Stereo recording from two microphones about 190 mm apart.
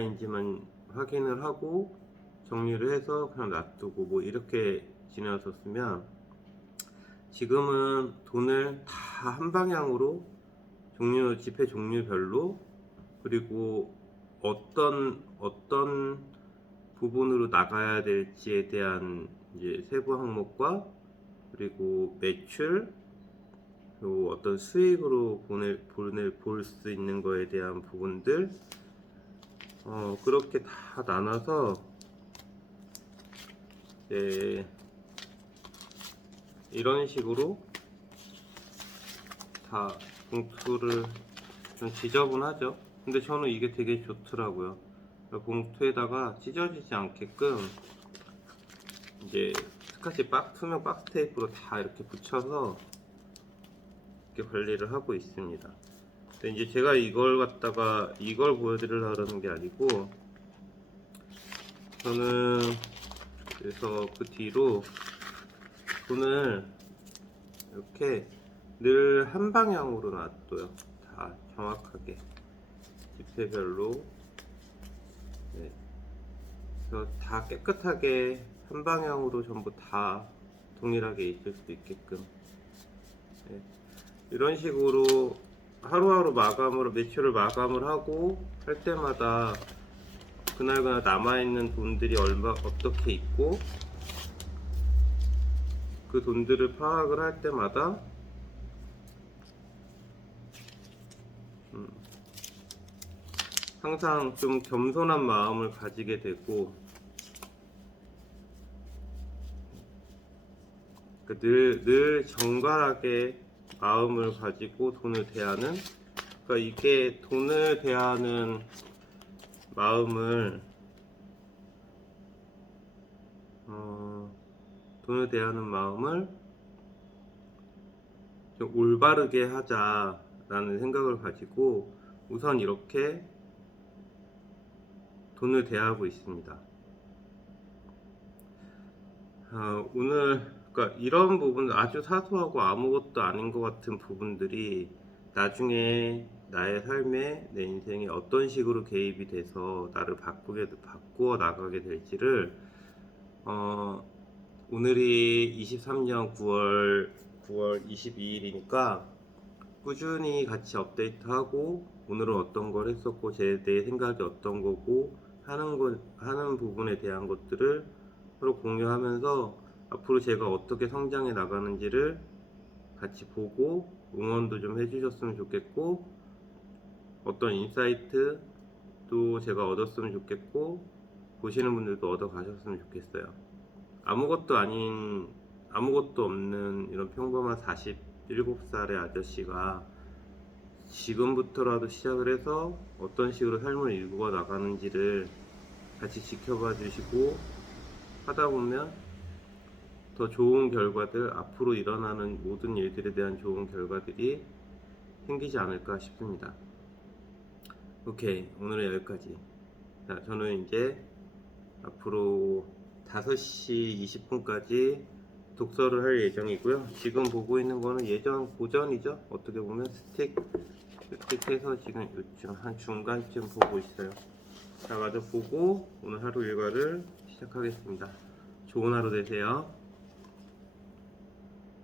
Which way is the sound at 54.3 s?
5° left (ahead or behind).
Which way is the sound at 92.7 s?
5° left (ahead or behind).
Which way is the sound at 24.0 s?
10° left (ahead or behind).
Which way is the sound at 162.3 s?
10° left (ahead or behind).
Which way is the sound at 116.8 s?
10° left (ahead or behind).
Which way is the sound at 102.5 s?
Centre (ahead or behind).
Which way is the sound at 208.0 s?
5° left (ahead or behind).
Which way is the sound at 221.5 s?
5° left (ahead or behind).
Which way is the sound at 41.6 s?
5° left (ahead or behind).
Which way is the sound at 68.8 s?
10° left (ahead or behind).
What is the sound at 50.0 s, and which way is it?
Speech, 5° left (ahead or behind).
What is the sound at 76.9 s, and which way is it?
Speech, 10° left (ahead or behind).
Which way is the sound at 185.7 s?
10° left (ahead or behind).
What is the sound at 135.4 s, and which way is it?
Speech, 10° left (ahead or behind).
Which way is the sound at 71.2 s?
10° left (ahead or behind).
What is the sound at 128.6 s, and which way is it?
Speech, 5° left (ahead or behind).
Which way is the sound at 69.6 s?
10° left (ahead or behind).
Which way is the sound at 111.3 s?
10° left (ahead or behind).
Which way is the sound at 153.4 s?
10° left (ahead or behind).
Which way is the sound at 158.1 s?
10° left (ahead or behind).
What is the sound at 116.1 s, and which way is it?
Cap gun, centre (ahead or behind).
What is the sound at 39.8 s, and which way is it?
Speech, centre (ahead or behind).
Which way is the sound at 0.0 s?
10° left (ahead or behind).